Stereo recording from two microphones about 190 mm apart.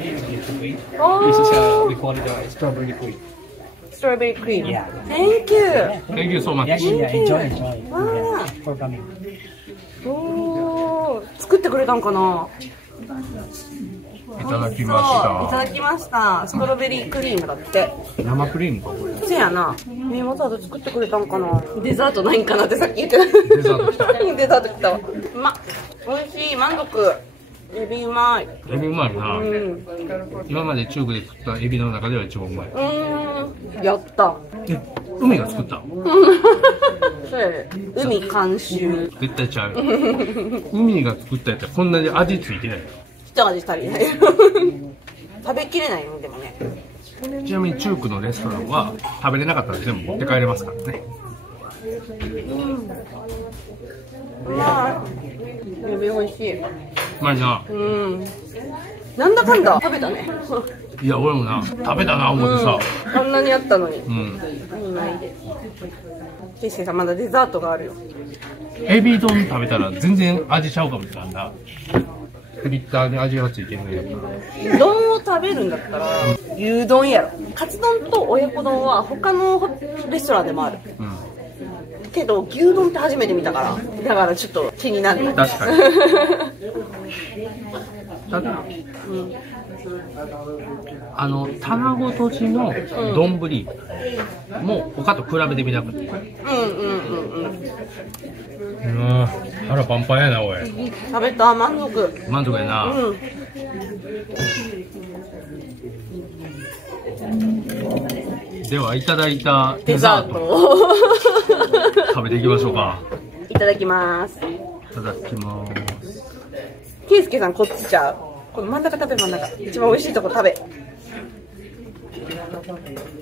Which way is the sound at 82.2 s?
15° left (ahead or behind).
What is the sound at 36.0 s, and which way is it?
A woman's voice, 20° left (ahead or behind).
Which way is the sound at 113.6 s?
15° left (ahead or behind).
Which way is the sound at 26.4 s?
15° left (ahead or behind).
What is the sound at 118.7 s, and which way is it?
Speech, 15° left (ahead or behind).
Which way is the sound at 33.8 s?
15° left (ahead or behind).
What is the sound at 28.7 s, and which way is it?
Speech, centre (ahead or behind).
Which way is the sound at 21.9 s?
15° left (ahead or behind).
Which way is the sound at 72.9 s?
Centre (ahead or behind).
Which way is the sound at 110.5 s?
15° left (ahead or behind).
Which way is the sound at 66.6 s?
15° left (ahead or behind).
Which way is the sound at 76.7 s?
10° left (ahead or behind).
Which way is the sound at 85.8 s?
20° left (ahead or behind).